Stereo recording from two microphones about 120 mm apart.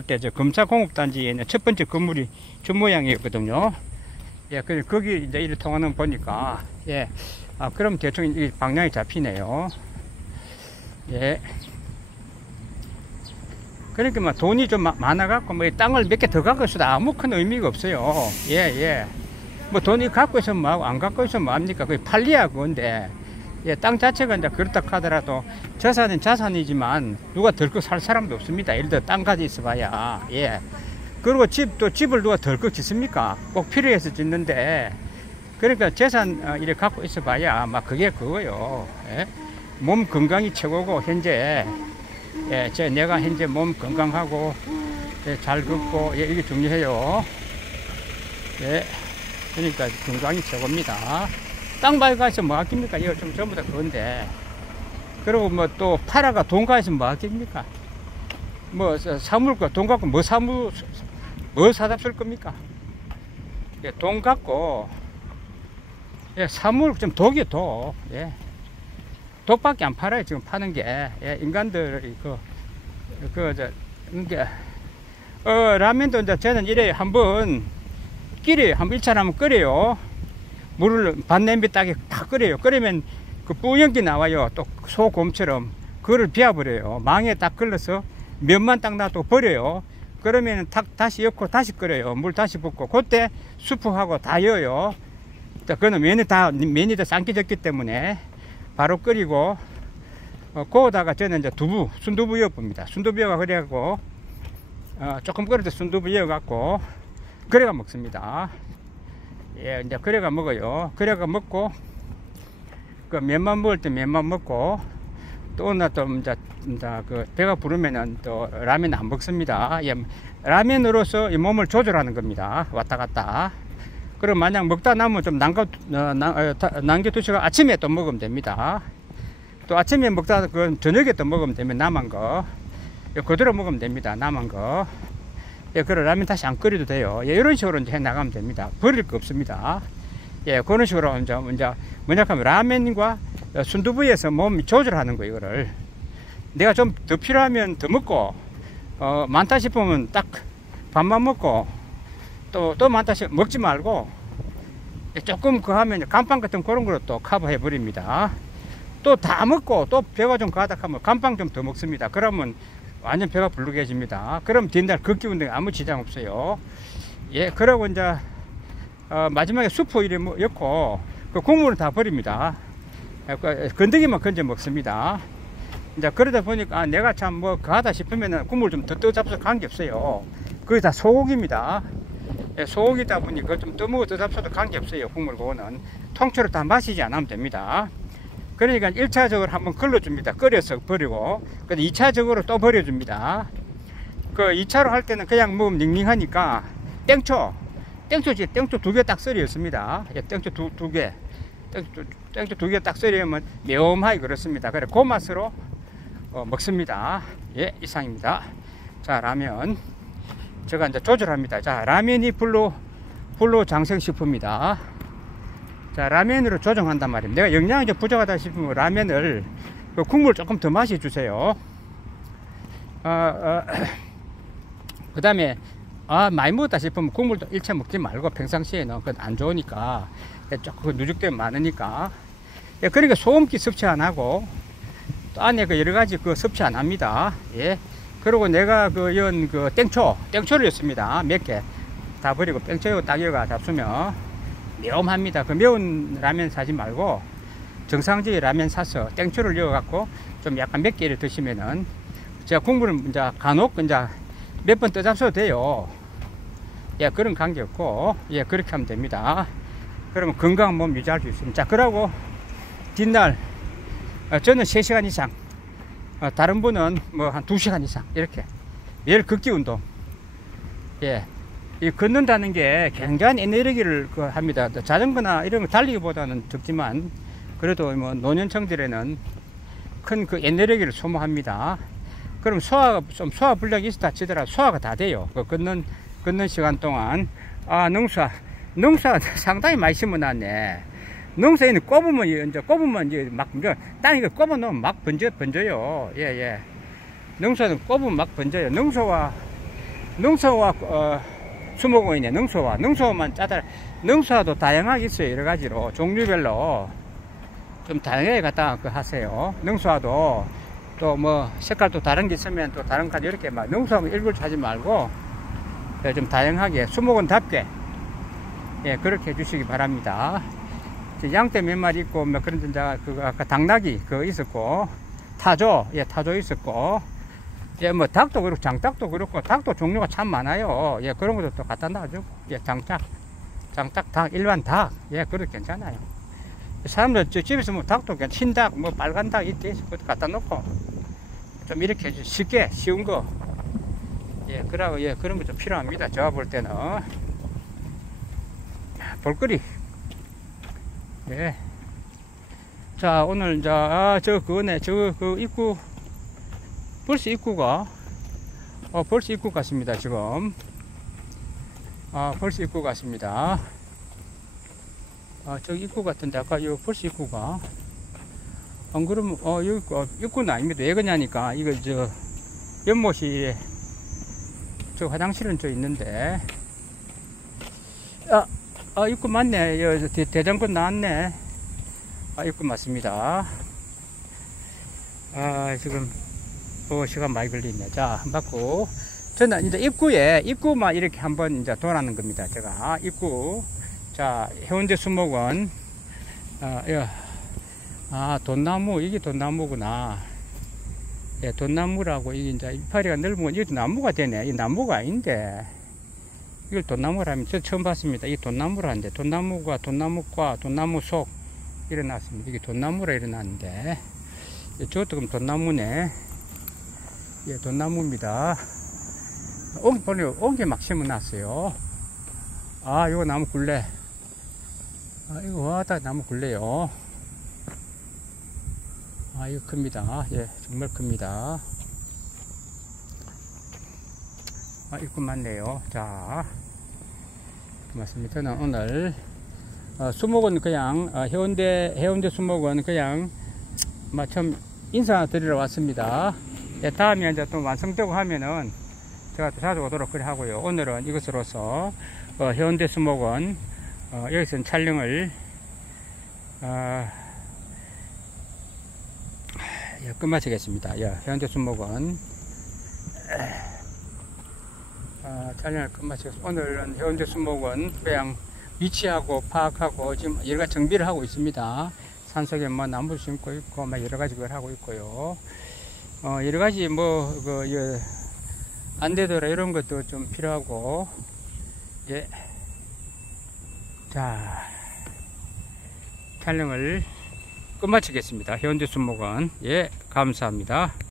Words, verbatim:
때 저 금사공업단지에 있는 첫 번째 건물이 저 모양이었거든요. 예, 그 거기 이제 이를 통하는 보니까 예, 아 그럼 대충 이 방향이 잡히네요. 예. 그러니까 막 돈이 좀 많아갖고 뭐 땅을 몇 개 더 갖고 있어도 아무 큰 의미가 없어요. 예, 예. 뭐 돈이 갖고 있으면 뭐하고 안 갖고 있으면 뭐합니까? 그게 팔려야 그건데. 예, 땅 자체가 이제 그렇다 하더라도 자산은 자산이지만 누가 덜컥 살 사람도 없습니다. 예를 들어 땅까지 있어봐야. 예. 그리고 집도 집을 누가 덜컥 짓습니까? 꼭 필요해서 짓는데. 그러니까 재산 어, 이래 갖고 있어봐야 막 그게 그거요. 예? 몸 건강이 최고고 현재. 예, 저 내가 현재 몸 건강하고 예, 잘 걷고 예, 이게 중요해요. 예. 그러니까 건강이 최고입니다. 땅 발가에서 뭐 아낍니까? 이거 좀 전부 다 그건데. 그리고 뭐 또 팔아가 돈 가에서 뭐 아낍니까? 뭐 사물 거 돈 갖고 뭐 사물 뭐 사다 쓸 겁니까? 예, 돈 갖고 예, 사물 좀 독이요 독. 예. 독밖에 안 팔아요 지금 파는 게. 예, 인간들이 그 그 저 이게 어 라면도 이제 저는 이래 한번 끓여요. 한번 일 차 하면 끓여요. 물을 반냄비 딱에 탁 끓여요. 끓이면 그 뿌연기 나와요. 또 소곰처럼. 그거를 비워버려요. 망에 딱 걸러서 면만 딱 놔두고 버려요. 그러면 탁 다시 엮고 다시 끓여요. 물 다시 붓고 그때 수프하고 다 여요. 그거는 면이 다 면이 다 삶겨졌기 때문에 바로 끓이고 어, 거기다가 저는 이제 두부 순두부 엿봅니다. 순두부가 그래갖고 어, 조금 끓일 때 순두부 엿갖고 그래가 먹습니다. 예, 이제 그래가 먹어요. 그래가 먹고, 그 면만 먹을 때 면만 먹고, 또 오늘 또 이제, 이제 그 배가 부르면은 또 라면 안 먹습니다. 예, 라면으로서 이 몸을 조절하는 겁니다. 왔다 갔다. 그럼 만약 먹다 남으면 좀 남겨, 어, 남, 남겨두시고 아침에 또 먹으면 됩니다. 또 아침에 먹다 그 저녁에 또 먹으면 됩니다. 남은 거. 예, 그대로 먹으면 됩니다. 남은 거. 예, 그걸 라면 다시 안 끓여도 돼요. 예, 이런 식으로 이제 해 나가면 됩니다. 버릴 거 없습니다. 예, 그런 식으로 이제, 이제 뭐냐 하면 라면과 순두부에서 몸이 조절하는 거, 이거를. 내가 좀 더 필요하면 더 먹고, 어, 많다 싶으면 딱 반만 먹고, 또, 또 많다 싶으면 먹지 말고, 예, 조금 그 하면 감빵 같은 그런 거로 또 커버해 버립니다. 또 다 먹고, 또 배가 좀 가득하면 감빵 좀 더 먹습니다. 그러면 완전 배가 불룩해집니다. 그럼 뒷날 걷기 운동에 아무 지장 없어요. 예, 그러고 이제 어, 마지막에 수프 이래 엮고 그 국물은 다 버립니다. 그, 건더기만 건져 먹습니다. 이제 그러다 보니까 아, 내가 참 뭐 가다 싶으면은 국물 좀 더 떠 잡숴도 관계 없어요. 그게 다 소고기입니다. 예, 소고기다 보니 그걸 좀 떠먹어 더 잡숴도 관계 없어요. 국물 그거는 통째로 다 마시지 않으면 됩니다. 그러니까 일 차적으로 한번 걸러줍니다. 끓여서 버리고. 근데 이 차적으로 또 버려줍니다. 그 이 차로 할 때는 그냥 먹으면 닝닝하니까 땡초. 땡초, 땡초 두 개 딱 썰였습니다. 예, 땡초 두, 두 개. 땡초, 땡초 두 개 딱 썰으면 매콤하게 그렇습니다. 그래, 그 맛으로 어, 먹습니다. 예, 이상입니다. 자, 라면. 제가 이제 조절합니다. 자, 라면이 불로, 불로 장생식품입니다. 자, 라면으로 조정한단 말입니다. 내가 영양이 좀 부족하다 싶으면 라면을 그 국물 조금 더 마셔 주세요. 어, 어, 그 다음에 아 많이 먹었다 싶으면 국물도 일체 먹지 말고 평상시에는 그건 안 좋으니까 조금 누적되면 많으니까. 예, 그러니까 소음기 섭취 안 하고 또 안에 그 여러 가지 그 섭취 안 합니다. 예. 그리고 내가 그 연 그 땡초 땡초를 였습니다. 몇 개 다 버리고 땡초 딱여가 잡수면 매움합니다. 그 매운 라면 사지 말고 정상적인 라면 사서 땡초를 넣어 갖고 좀 약간 몇 개를 드시면은 제가 국물을 이제 간혹 이제 몇 번 떠잡숴도 돼요. 예, 그런 관계 없고, 예, 그렇게 하면 됩니다. 그러면 건강한 몸 유지할 수 있습니다. 자, 그러고 뒷날, 어, 저는 세 시간 이상, 어, 다른 분은 뭐 한 두 시간 이상, 이렇게 매일 걷기 운동. 예, 이 걷는다는 게 굉장한 에너지를 그 합니다. 자전거나 이런 거 달리기보다는 적지만, 그래도 뭐 노년층들에는 큰 그 에너지를 소모합니다. 그럼 소화, 좀 소화 불량이 있었다 치더라도 소화가 다 돼요. 그 걷는, 걷는 시간 동안. 아, 농사, 농사 상당히 많이 심어놨네. 농사에는 꼽으면, 이제 꼽으면 이제 막, 땅에 꼽아 놓으면 막 번져, 번져요. 예, 예. 농사는 꼽으면 막 번져요. 농사와, 농사와, 어, 수목원이네. 농사와, 농사만 짜다, 농사도 다양하게 있어요. 여러 가지로. 종류별로. 좀 다양하게 갖다 그 하세요. 농사도 또 뭐 색깔도 다른 게 있으면 또 다른 가지 이렇게 막 농사하면 일부러 하지 말고 좀 다양하게 수목원답게 예 그렇게 해주시기 바랍니다. 양떼 몇 마리 있고 뭐 그런 데다가 그 아까 당나귀 그거 있었고 타조 예 타조 있었고 예 뭐 닭도 그렇고 장닭도 그렇고 닭도 종류가 참 많아요. 예 그런 것도 또 갖다 놔주고 예 장닭 장닭 닭 일반 닭 예 그래도 괜찮아요. 사람들 저 집에서 뭐 닭도 그냥 흰닭 뭐 빨간 닭 이때 그것도 갖다 놓고 좀 이렇게 쉽게 쉬운 거 예 그러고 예 그런 거 좀 필요합니다. 제가 볼 때는 볼거리 예 자 오늘 자 아, 저 그거네 저 그 입구 벌써 입구가 어 벌써 입구 같습니다. 지금 아 벌써 입구 같습니다. 아, 저기 입구 같은데, 아까 요 벌써 입구가. 안 그러면, 어, 여기, 어, 입구는 아닙니다. 왜 그러냐니까, 이거, 저, 연못이, 저 화장실은 저 있는데. 아, 아, 입구 맞네. 여, 대, 대장군 나왔네. 아, 입구 맞습니다. 아, 지금, 어, 시간 많이 걸리네. 자, 한 바퀴. 저는 이제 입구에, 입구만 이렇게 한번 이제 돌아는 겁니다. 제가, 입구. 자, 해운대 수목원, 아, 예. 아, 돈나무, 이게 돈나무구나. 예, 돈나무라고, 이게 이제 이파리가 넓으면 이게 나무가 되네. 이 나무가 아닌데. 이걸 돈나무라면, 저 처음 봤습니다. 이게 돈나무라는데, 돈나무가, 돈나무과, 돈나무 속, 일어났습니다. 이게 돈나무라 일어났는데. 예, 저것도 그럼 돈나무네. 예, 돈나무입니다. 옹, 보내요. 옹게 막 심어놨어요. 아, 이거 나무 굴레. 아, 이거 와다 나무 굴레요. 아, 이거 큽니다. 예, 정말 큽니다. 아, 입구 맞네요. 자, 맞습니다. 저는 오늘, 어, 수목원 그냥, 어, 해운대, 해운대 수목원 그냥, 마침 인사드리러 왔습니다. 예, 다음에 이제 또 완성되고 하면은, 제가 또 자주 오도록 그래 하고요. 오늘은 이것으로서, 어, 해운대 수목원, 어, 여기서는 촬영을, 어, 예, 끝마치겠습니다. 예, 해운대 수목원, 어, 촬영을 끝마치겠습니다. 오늘은 해운대 수목원 그냥 위치하고 파악하고 지금 여러가지 정비를 하고 있습니다. 산속에 뭐 나무 심고 있고, 막 여러가지 걸 하고 있고요. 어, 여러가지 뭐, 그, 예, 안되더라 이런 것도 좀 필요하고, 예. 자, 촬영을 끝마치겠습니다. 해운대 수목원. 예, 감사합니다.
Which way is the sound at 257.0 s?
40° right (ahead or behind).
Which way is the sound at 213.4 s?
35° right (ahead or behind).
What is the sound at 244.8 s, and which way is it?
Speech, 30° right (ahead or behind).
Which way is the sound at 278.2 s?
35° right (ahead or behind).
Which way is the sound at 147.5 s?
25° right (ahead or behind).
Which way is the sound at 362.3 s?
30° right (ahead or behind).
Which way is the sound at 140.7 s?
30° right (ahead or behind).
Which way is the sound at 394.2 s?
40° right (ahead or behind).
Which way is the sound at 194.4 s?
40° right (ahead or behind).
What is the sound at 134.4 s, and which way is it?
Speech, 10° right (ahead or behind).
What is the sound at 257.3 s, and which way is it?
Speech, 30° right (ahead or behind).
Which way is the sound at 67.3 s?
45° right (ahead or behind).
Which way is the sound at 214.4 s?
35° right (ahead or behind).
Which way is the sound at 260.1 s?
25° right (ahead or behind).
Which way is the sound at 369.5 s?
10° right (ahead or behind).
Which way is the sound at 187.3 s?
40° right (ahead or behind).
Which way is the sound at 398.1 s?
10° right (ahead or behind).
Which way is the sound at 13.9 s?
25° right (ahead or behind).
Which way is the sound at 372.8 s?
30° right (ahead or behind).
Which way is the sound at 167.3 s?
40° right (ahead or behind).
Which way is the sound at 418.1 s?
20° right (ahead or behind).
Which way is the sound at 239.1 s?
35° right (ahead or behind).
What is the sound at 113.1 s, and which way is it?
Speech, 30° right (ahead or behind).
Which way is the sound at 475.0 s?
5° left (ahead or behind).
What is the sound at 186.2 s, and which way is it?
Speech, 30° right (ahead or behind).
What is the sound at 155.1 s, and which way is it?
Speech, 35° right (ahead or behind).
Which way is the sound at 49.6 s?
45° right (ahead or behind).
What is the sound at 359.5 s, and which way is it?
Speech, 25° right (ahead or behind).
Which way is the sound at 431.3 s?
10° left (ahead or behind).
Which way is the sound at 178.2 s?
20° right (ahead or behind).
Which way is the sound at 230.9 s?
45° right (ahead or behind).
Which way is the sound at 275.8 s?
40° right (ahead or behind).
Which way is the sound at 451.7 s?
15° right (ahead or behind).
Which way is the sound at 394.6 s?
25° right (ahead or behind).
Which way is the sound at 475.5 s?
15° right (ahead or behind).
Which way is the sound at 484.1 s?
20° right (ahead or behind).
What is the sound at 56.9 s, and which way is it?
Speech, 25° right (ahead or behind).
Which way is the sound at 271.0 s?
35° right (ahead or behind).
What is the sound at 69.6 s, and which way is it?
Speech, 45° right (ahead or behind).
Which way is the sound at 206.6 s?
30° right (ahead or behind).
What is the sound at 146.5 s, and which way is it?
Speech, 25° right (ahead or behind).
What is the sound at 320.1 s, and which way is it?
Speech, 15° right (ahead or behind).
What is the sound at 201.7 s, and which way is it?
Speech, 40° right (ahead or behind).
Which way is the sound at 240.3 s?
40° right (ahead or behind).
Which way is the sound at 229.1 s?
30° right (ahead or behind).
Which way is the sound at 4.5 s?
35° right (ahead or behind).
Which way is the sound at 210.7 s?
30° right (ahead or behind).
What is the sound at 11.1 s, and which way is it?
Speech, 35° right (ahead or behind).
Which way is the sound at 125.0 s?
25° right (ahead or behind).